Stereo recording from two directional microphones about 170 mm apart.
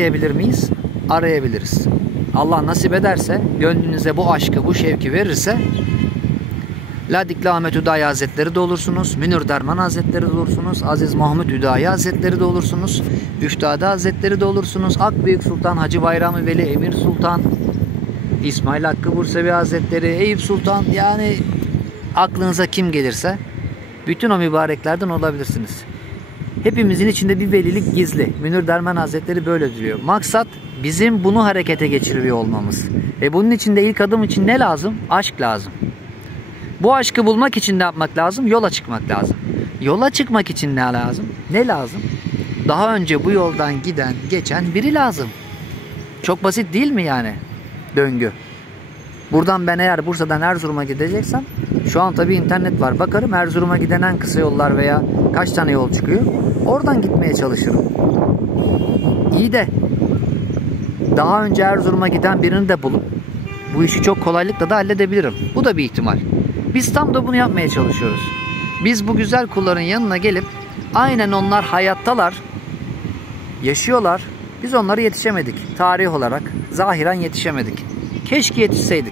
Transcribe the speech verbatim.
arayabilir miyiz? Arayabiliriz. Allah nasip ederse, gönlünüze bu aşkı, bu şevki verirse Ladikli Ahmet Hüdayi Hazretleri de olursunuz. Münir Derman Hazretleri de olursunuz. Aziz Mahmud Hüdayi Hazretleri de olursunuz. Üftade Hazretleri de olursunuz. Akbüyük Sultan Hacı Bayram-ı Veli Emir Sultan, İsmail Hakkı Bursevi Hazretleri, Eyüp Sultan, yani aklınıza kim gelirse bütün o mübareklerden olabilirsiniz. Hepimizin içinde bir velilik gizli. Münir Derman Hazretleri böyle diyor. Maksat bizim bunu harekete geçiriyor olmamız. Ve bunun için de ilk adım için ne lazım? Aşk lazım. Bu aşkı bulmak için ne yapmak lazım? Yola çıkmak lazım. Yola çıkmak için ne lazım? Ne lazım? Daha önce bu yoldan giden, geçen biri lazım. Çok basit değil mi yani? Döngü. Buradan ben eğer Bursa'dan Erzurum'a gideceksem, şu an tabii internet var. Bakarım Erzurum'a giden en kısa yollar veya kaç tane yol çıkıyor. Oradan gitmeye çalışırım. İyi de daha önce Erzurum'a giden birini de bulup bu işi çok kolaylıkla da halledebilirim. Bu da bir ihtimal. Biz tam da bunu yapmaya çalışıyoruz. Biz bu güzel kulların yanına gelip aynen onlar hayattalar, yaşıyorlar. Biz onlara yetişemedik. Tarih olarak zahiren yetişemedik. Keşke yetişseydik.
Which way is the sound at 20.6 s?
25° right (ahead or behind).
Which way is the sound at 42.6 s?
Centre (ahead or behind).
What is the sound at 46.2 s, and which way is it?
Speech, centre (ahead or behind).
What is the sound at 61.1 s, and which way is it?
Speech, 15° left (ahead or behind).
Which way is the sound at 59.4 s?
15° left (ahead or behind).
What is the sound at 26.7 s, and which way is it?
Speech, 10° left (ahead or behind).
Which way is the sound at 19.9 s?
Centre (ahead or behind).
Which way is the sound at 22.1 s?
10° right (ahead or behind).